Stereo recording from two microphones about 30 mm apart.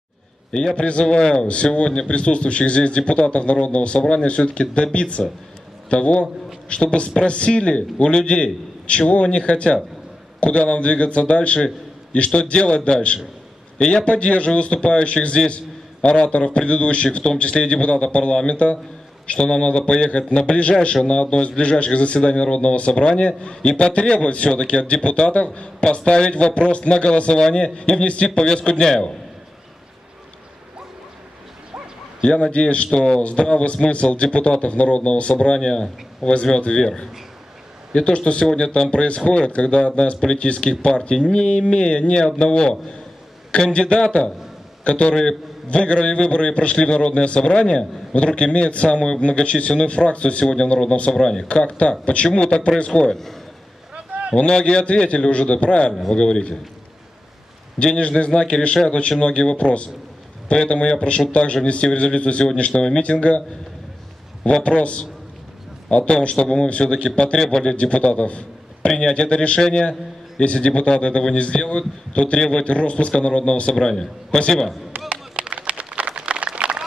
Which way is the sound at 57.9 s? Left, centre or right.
Left.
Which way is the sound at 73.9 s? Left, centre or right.
Centre.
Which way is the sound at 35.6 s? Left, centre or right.
Left.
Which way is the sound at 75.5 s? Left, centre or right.
Right.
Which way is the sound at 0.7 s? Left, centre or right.
Left.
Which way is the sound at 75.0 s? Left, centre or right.
Right.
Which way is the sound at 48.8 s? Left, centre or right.
Left.